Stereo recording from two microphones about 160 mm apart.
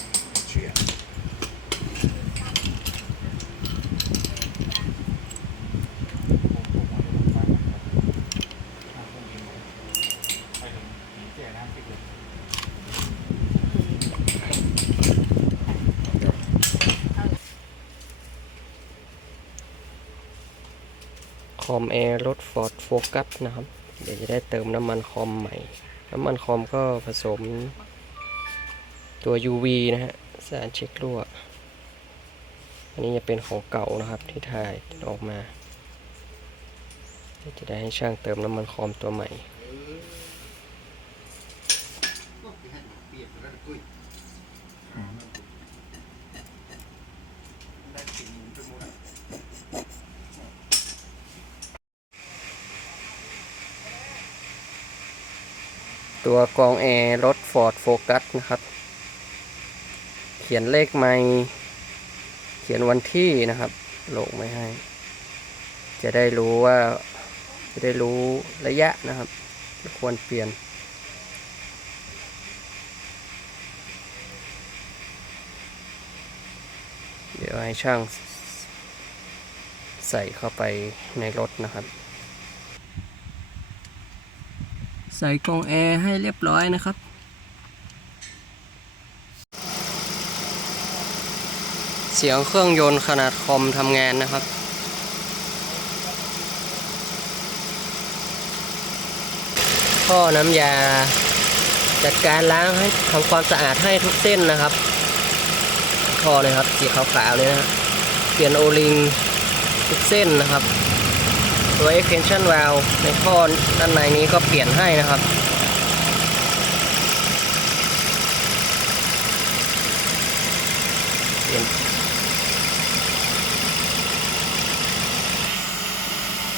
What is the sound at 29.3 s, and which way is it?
Speech, 5° right (ahead or behind).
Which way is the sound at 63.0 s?
15° left (ahead or behind).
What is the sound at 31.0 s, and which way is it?
Speech, 20° right (ahead or behind).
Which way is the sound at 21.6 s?
20° right (ahead or behind).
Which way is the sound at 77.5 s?
Centre (ahead or behind).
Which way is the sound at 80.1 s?
Centre (ahead or behind).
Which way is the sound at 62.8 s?
Centre (ahead or behind).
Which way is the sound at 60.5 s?
15° left (ahead or behind).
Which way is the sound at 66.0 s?
15° left (ahead or behind).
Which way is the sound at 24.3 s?
15° right (ahead or behind).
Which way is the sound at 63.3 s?
10° left (ahead or behind).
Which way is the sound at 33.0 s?
5° right (ahead or behind).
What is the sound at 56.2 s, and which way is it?
Speech, 15° left (ahead or behind).